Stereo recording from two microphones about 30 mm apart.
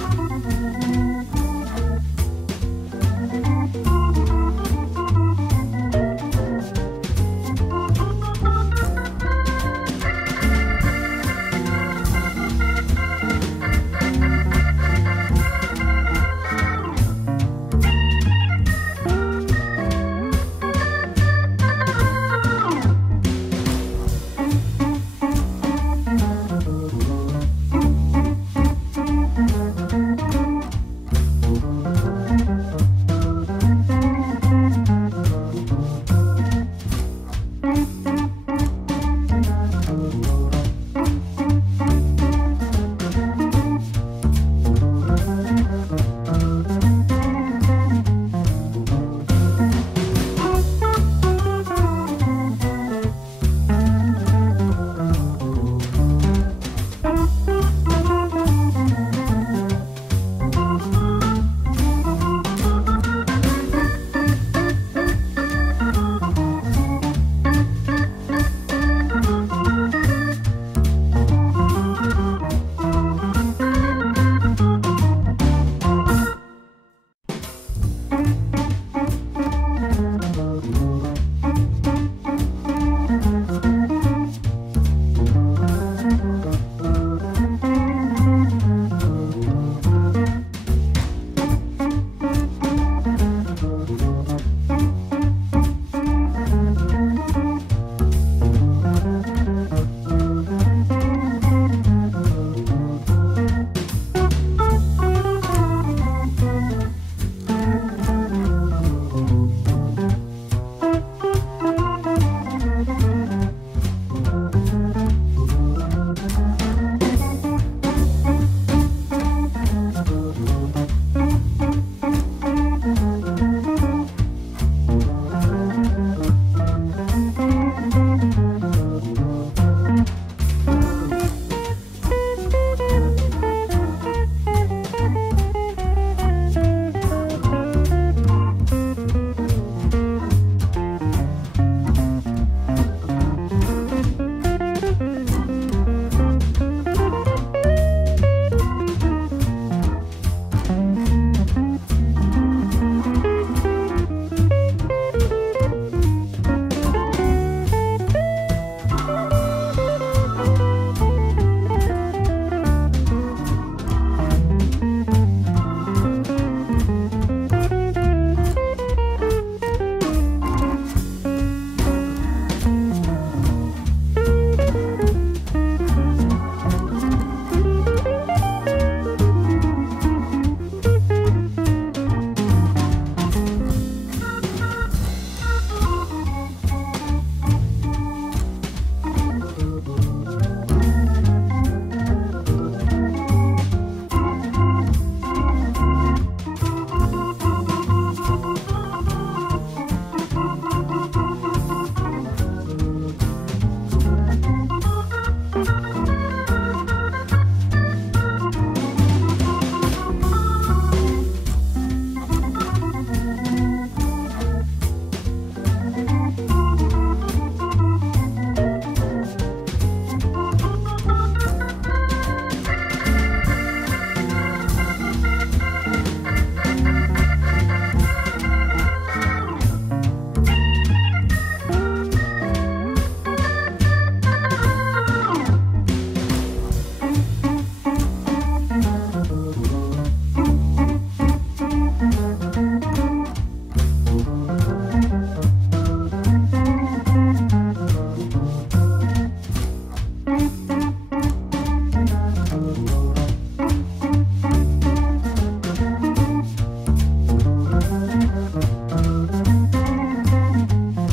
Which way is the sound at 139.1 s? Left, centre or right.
Centre.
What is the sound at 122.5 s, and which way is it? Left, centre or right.
Organ, centre.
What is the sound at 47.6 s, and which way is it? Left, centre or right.
Music, centre.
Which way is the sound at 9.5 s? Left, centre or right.
Centre.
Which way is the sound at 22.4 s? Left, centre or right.
Centre.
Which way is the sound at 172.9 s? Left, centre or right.
Centre.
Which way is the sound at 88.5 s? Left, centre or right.
Centre.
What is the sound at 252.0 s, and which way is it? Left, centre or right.
Organ, centre.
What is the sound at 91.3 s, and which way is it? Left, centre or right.
Music, left.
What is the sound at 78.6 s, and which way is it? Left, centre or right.
Organ, centre.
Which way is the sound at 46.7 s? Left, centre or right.
Centre.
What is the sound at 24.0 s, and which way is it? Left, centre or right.
Music, centre.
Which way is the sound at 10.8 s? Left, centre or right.
Centre.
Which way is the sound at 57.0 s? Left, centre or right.
Centre.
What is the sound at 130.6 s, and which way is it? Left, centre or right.
Music, centre.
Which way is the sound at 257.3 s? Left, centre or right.
Centre.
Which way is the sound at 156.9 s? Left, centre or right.
Centre.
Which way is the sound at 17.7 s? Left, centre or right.
Centre.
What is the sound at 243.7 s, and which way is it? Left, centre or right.
Music, centre.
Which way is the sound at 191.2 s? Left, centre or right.
Centre.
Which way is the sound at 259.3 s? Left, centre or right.
Centre.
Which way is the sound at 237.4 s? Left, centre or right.
Centre.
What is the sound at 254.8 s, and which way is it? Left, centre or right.
Music, centre.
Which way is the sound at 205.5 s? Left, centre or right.
Centre.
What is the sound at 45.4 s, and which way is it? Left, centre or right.
Organ, centre.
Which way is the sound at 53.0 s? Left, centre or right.
Centre.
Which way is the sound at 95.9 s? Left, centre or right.
Centre.